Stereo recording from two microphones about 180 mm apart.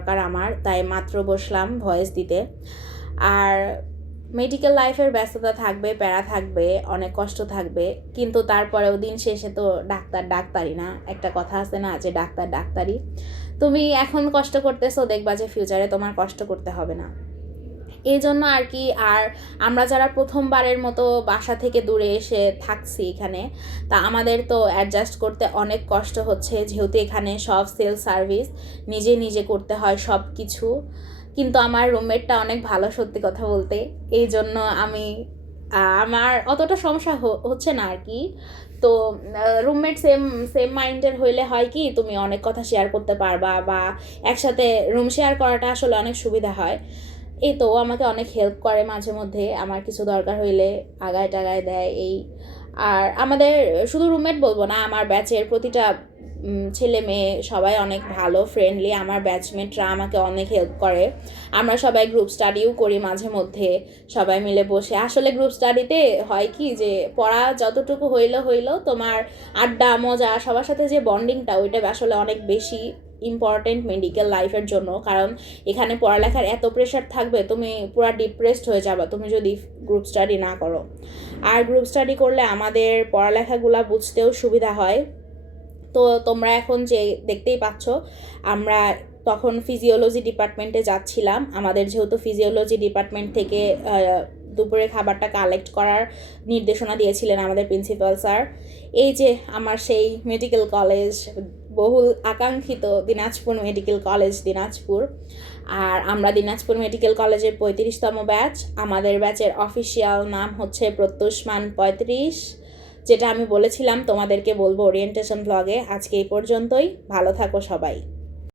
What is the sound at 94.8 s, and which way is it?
A woman's voice, 35° right (ahead or behind).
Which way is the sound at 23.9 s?
30° right (ahead or behind).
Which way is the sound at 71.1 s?
30° right (ahead or behind).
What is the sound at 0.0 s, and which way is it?
A woman's voice, 30° right (ahead or behind).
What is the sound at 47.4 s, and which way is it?
A woman's voice, 30° right (ahead or behind).